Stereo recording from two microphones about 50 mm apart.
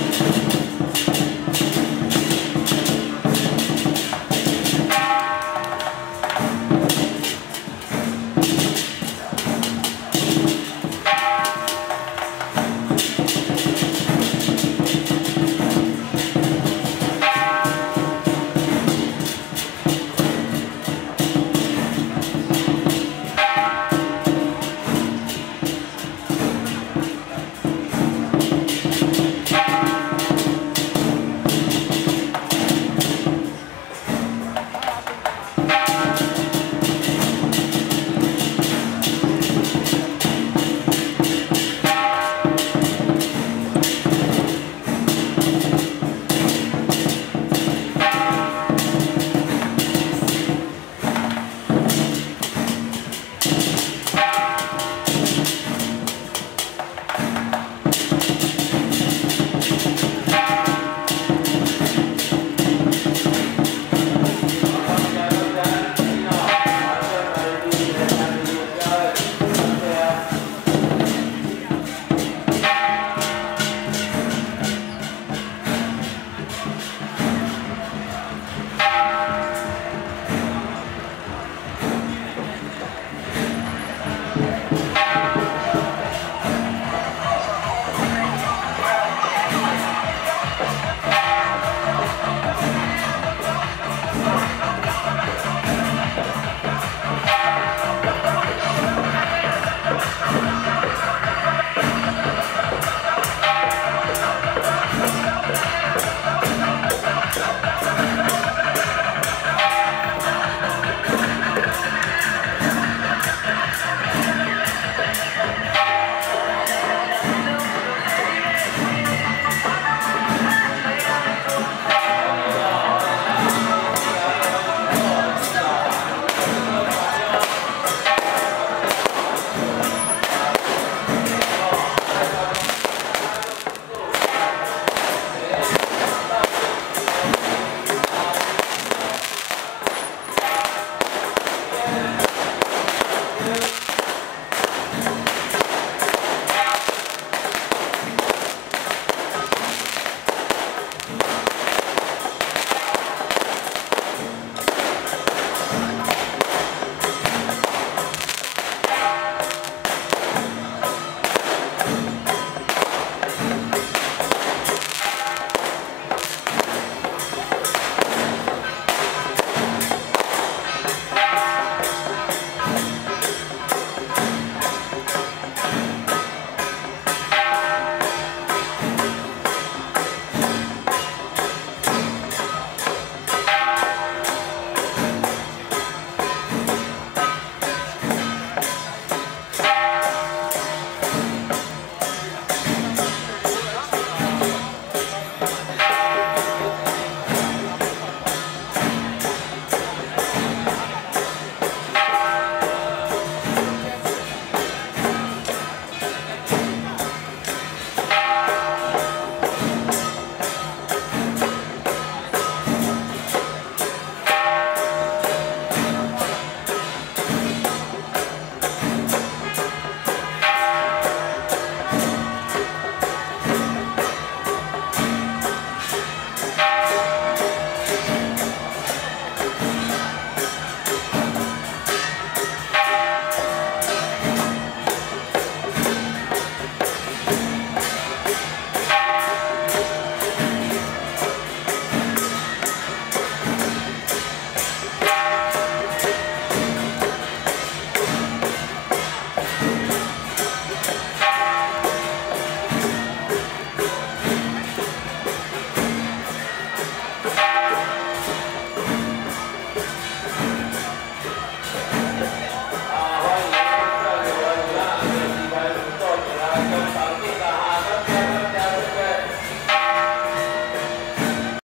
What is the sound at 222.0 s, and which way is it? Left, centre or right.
Music, right.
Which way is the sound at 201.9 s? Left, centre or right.
Right.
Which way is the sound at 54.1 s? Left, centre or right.
Right.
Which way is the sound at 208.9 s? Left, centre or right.
Centre.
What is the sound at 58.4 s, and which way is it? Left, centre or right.
Music, left.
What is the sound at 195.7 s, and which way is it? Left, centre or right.
Music, right.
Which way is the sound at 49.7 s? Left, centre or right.
Left.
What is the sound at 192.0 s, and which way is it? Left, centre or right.
Music, centre.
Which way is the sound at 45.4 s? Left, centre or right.
Left.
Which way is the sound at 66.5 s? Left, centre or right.
Right.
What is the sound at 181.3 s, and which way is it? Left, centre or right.
Music, right.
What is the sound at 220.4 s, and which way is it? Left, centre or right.
Music, right.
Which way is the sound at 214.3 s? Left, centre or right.
Right.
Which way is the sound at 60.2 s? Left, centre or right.
Right.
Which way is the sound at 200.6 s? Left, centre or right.
Centre.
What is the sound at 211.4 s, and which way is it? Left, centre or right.
Music, right.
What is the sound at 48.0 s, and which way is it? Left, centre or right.
Music, right.